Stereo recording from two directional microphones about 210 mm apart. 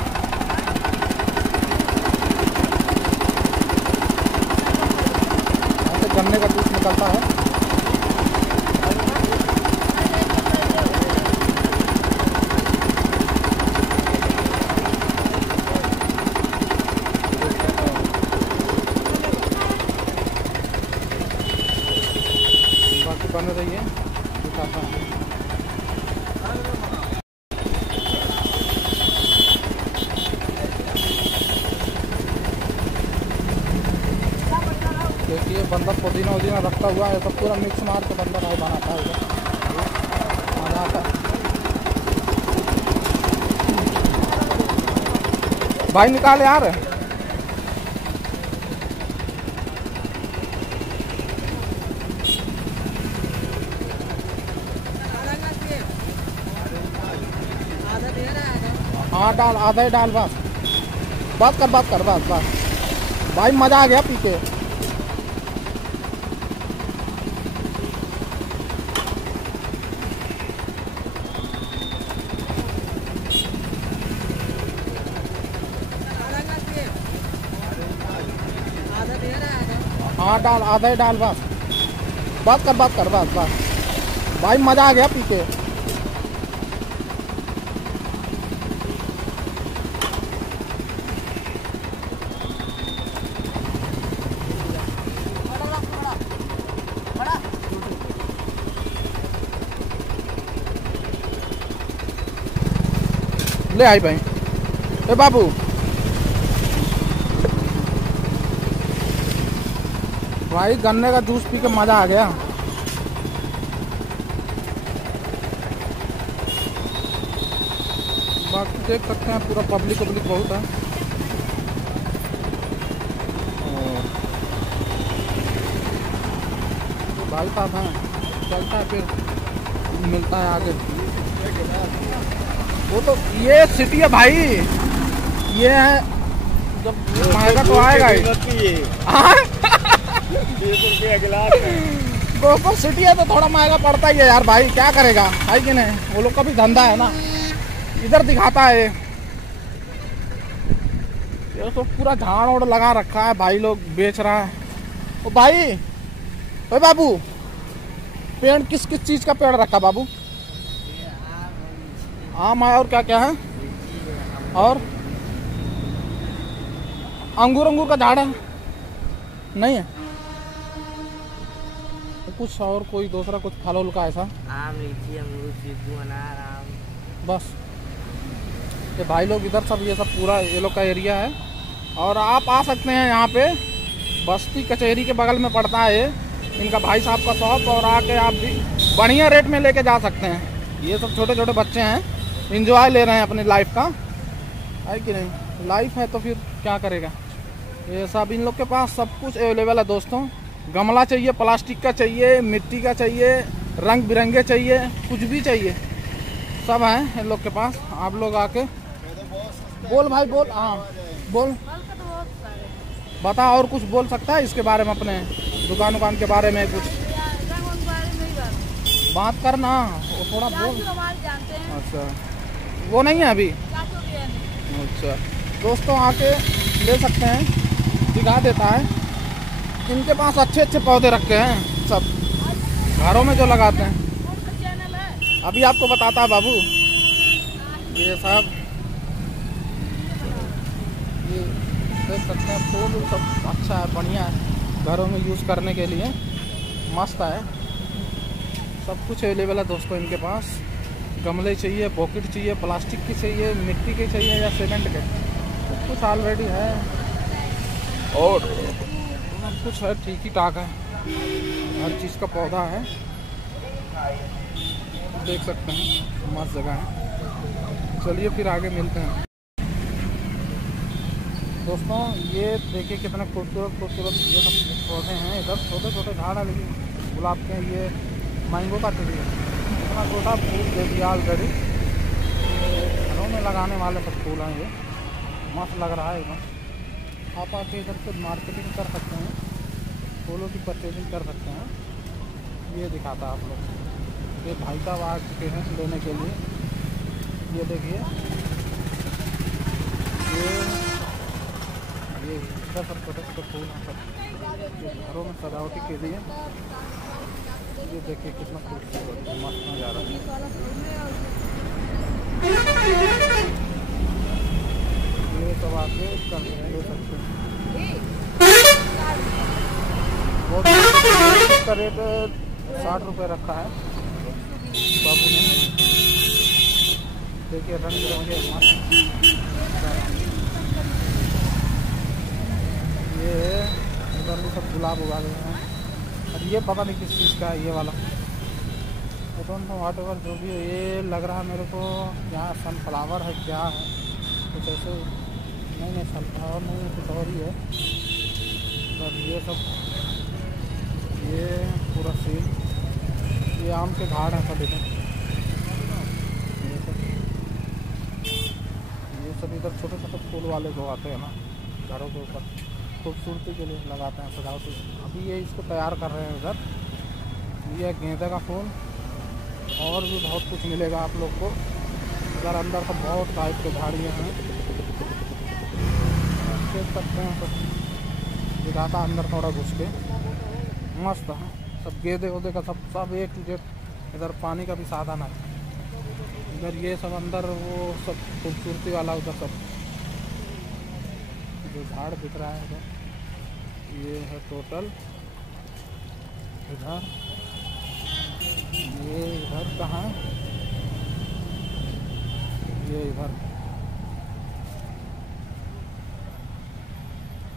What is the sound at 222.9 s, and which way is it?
Speech, 10° right (ahead or behind).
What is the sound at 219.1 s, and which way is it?
Speech, 5° right (ahead or behind).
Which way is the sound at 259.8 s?
5° right (ahead or behind).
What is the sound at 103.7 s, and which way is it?
Speech, 5° right (ahead or behind).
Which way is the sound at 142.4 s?
15° right (ahead or behind).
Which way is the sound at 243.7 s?
Centre (ahead or behind).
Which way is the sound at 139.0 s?
10° right (ahead or behind).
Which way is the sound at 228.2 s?
30° right (ahead or behind).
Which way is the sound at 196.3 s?
Centre (ahead or behind).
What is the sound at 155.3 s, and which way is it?
Speech, 20° right (ahead or behind).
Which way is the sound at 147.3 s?
50° right (ahead or behind).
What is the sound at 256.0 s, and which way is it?
Speech, 15° right (ahead or behind).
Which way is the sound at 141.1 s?
25° left (ahead or behind).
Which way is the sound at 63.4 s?
15° right (ahead or behind).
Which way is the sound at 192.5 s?
5° right (ahead or behind).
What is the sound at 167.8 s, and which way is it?
Speech, 5° left (ahead or behind).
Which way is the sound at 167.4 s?
5° left (ahead or behind).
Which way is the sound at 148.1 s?
15° right (ahead or behind).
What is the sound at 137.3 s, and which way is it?
Speech, 5° right (ahead or behind).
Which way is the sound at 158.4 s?
25° right (ahead or behind).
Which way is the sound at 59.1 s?
20° right (ahead or behind).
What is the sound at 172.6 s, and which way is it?
Speech, 30° right (ahead or behind).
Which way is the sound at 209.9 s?
25° right (ahead or behind).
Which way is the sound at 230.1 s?
20° right (ahead or behind).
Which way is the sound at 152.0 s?
20° right (ahead or behind).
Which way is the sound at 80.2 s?
20° right (ahead or behind).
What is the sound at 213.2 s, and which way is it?
Speech, 5° right (ahead or behind).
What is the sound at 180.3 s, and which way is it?
Speech, 5° right (ahead or behind).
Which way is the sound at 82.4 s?
25° right (ahead or behind).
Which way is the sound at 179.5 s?
20° right (ahead or behind).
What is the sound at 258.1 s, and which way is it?
Speech, 10° right (ahead or behind).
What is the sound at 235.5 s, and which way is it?
Speech, 15° right (ahead or behind).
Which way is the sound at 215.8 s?
10° right (ahead or behind).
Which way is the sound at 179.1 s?
Centre (ahead or behind).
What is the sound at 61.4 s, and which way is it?
Speech, 25° right (ahead or behind).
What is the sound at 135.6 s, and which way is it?
Speech, 15° right (ahead or behind).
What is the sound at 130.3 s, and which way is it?
Speech, 25° right (ahead or behind).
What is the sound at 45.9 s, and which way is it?
Speech, centre (ahead or behind).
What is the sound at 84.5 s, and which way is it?
Speech, 20° right (ahead or behind).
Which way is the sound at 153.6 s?
Centre (ahead or behind).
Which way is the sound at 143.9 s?
15° right (ahead or behind).